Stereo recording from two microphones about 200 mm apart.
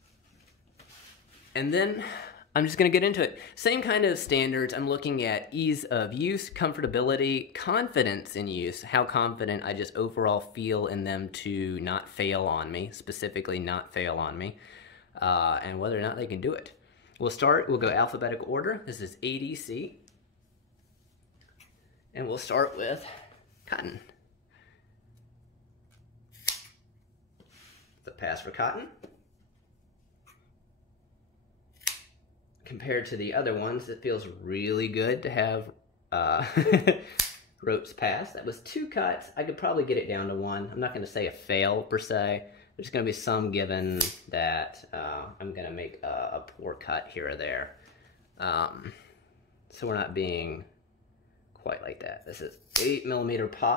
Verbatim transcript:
And then I'm just going to get into it. Same kind of standards. I'm looking at ease of use, comfortability, confidence in use, how confident I just overall feel in them to not fail on me, specifically not fail on me, uh, and whether or not they can do it. We'll start, we'll go alphabetical order. This is A D C. And we'll start with cotton. The pass for cotton. Compared to the other ones, it feels really good to have uh, ropes pass. That was two cuts. I could probably get it down to one. I'm not going to say a fail per se. There's going to be some given that uh, I'm going to make a, a poor cut here or there. Um, so we're not being quite like that. This is eight millimeter pop.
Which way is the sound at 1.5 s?
60° left (ahead or behind).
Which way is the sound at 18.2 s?
65° left (ahead or behind).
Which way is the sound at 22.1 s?
55° left (ahead or behind).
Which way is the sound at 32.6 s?
50° left (ahead or behind).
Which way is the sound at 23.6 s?
55° left (ahead or behind).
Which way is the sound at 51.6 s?
55° left (ahead or behind).